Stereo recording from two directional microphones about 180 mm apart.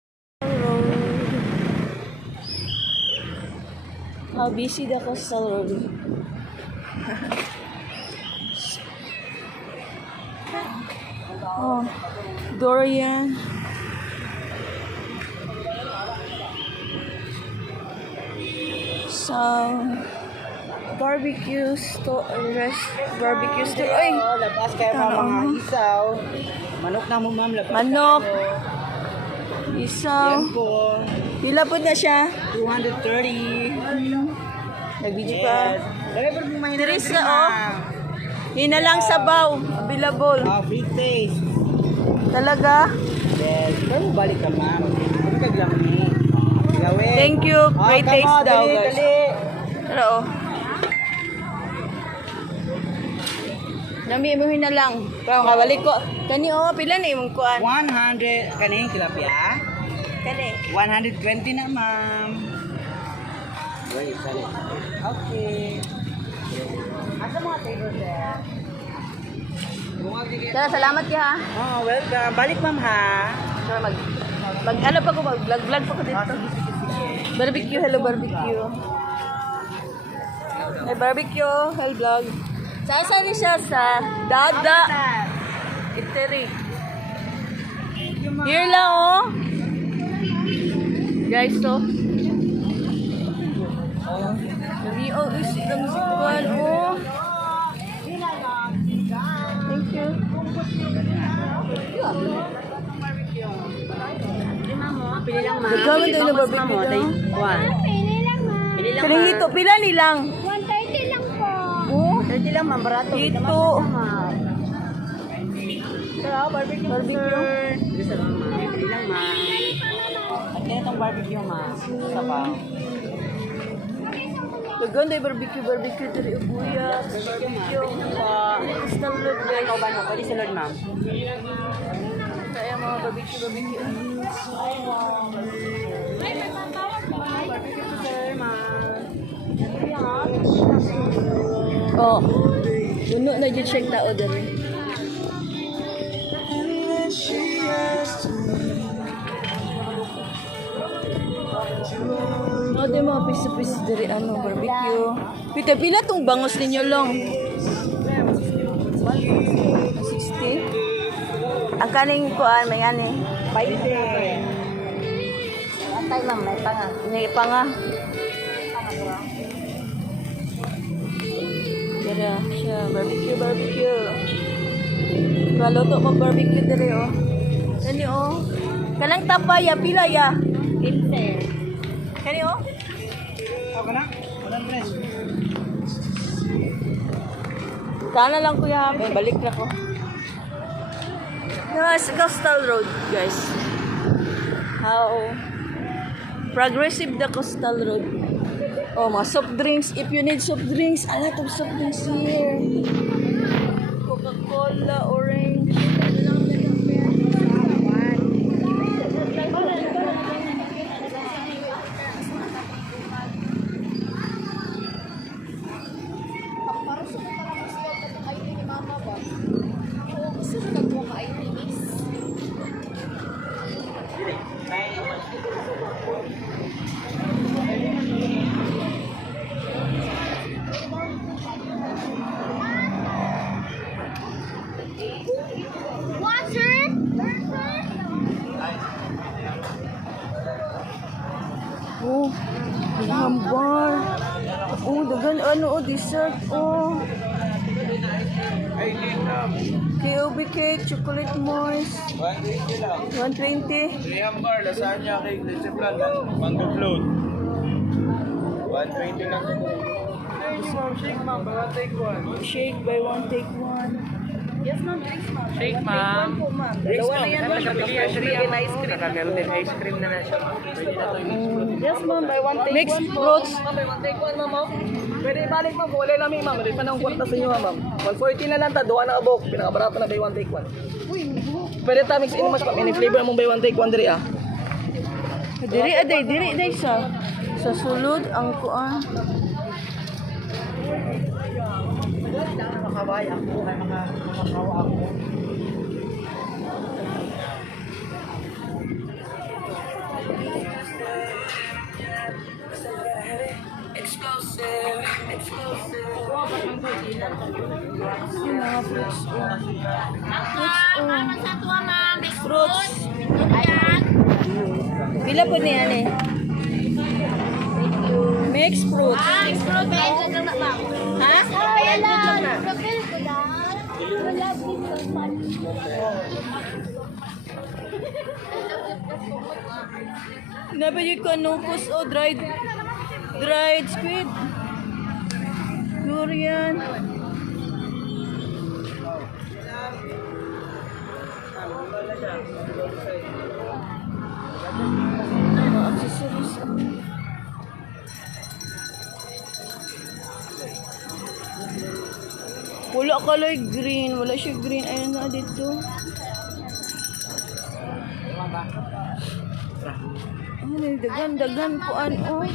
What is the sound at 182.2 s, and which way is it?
Music, 10° right (ahead or behind).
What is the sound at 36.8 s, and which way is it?
A woman's voice, 15° right (ahead or behind).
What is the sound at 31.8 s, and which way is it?
A woman's voice, 40° left (ahead or behind).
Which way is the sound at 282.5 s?
20° left (ahead or behind).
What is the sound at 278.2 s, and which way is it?
A man's voice, 15° left (ahead or behind).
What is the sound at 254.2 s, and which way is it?
Speech, 50° left (ahead or behind).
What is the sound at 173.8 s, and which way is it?
Speech, 30° left (ahead or behind).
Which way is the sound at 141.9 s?
20° left (ahead or behind).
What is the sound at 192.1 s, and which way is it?
Speech, 10° right (ahead or behind).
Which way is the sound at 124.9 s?
15° left (ahead or behind).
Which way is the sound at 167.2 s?
25° left (ahead or behind).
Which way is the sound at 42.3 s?
15° left (ahead or behind).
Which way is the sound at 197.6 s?
25° left (ahead or behind).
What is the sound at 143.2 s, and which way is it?
Speech, 25° left (ahead or behind).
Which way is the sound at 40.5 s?
40° left (ahead or behind).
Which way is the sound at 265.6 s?
5° right (ahead or behind).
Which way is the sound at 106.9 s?
Centre (ahead or behind).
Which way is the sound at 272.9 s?
30° left (ahead or behind).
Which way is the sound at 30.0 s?
25° left (ahead or behind).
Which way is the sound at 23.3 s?
50° left (ahead or behind).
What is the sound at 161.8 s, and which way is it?
A woman's voice, 15° left (ahead or behind).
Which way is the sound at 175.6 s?
25° left (ahead or behind).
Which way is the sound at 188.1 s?
25° left (ahead or behind).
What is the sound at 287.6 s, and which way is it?
A woman's voice, 25° left (ahead or behind).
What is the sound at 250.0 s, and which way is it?
Music, 15° left (ahead or behind).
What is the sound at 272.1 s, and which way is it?
A woman's voice, 45° left (ahead or behind).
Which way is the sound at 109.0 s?
15° left (ahead or behind).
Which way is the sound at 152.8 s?
35° left (ahead or behind).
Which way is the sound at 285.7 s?
55° left (ahead or behind).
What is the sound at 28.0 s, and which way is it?
A woman's voice, 35° left (ahead or behind).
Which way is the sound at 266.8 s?
50° left (ahead or behind).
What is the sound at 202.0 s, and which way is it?
Speech, 20° left (ahead or behind).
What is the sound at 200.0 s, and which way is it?
A woman's voice, 30° left (ahead or behind).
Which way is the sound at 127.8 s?
40° right (ahead or behind).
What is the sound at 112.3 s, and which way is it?
Speech, 15° right (ahead or behind).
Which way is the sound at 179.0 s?
10° left (ahead or behind).